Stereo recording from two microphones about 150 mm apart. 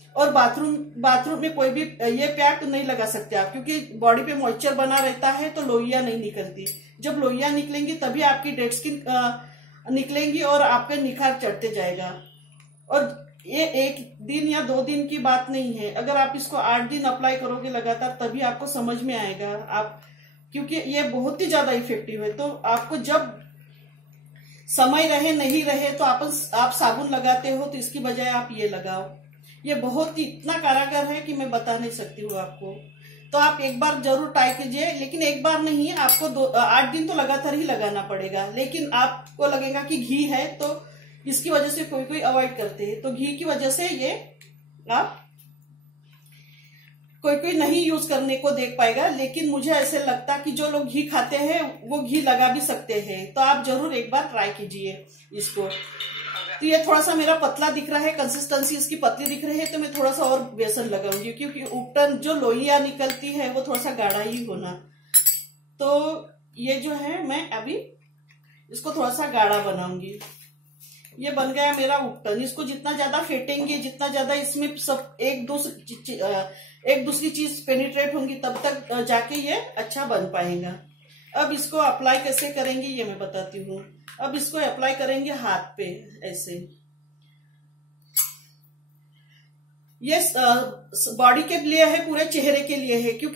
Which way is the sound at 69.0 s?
50° right (ahead or behind).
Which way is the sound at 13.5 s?
45° right (ahead or behind).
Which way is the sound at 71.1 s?
50° right (ahead or behind).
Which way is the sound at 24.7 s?
50° right (ahead or behind).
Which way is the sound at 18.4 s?
45° right (ahead or behind).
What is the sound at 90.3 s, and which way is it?
A woman's voice, 50° right (ahead or behind).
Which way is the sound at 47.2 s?
45° right (ahead or behind).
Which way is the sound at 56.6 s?
45° right (ahead or behind).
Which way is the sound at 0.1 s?
45° right (ahead or behind).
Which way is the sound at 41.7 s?
50° right (ahead or behind).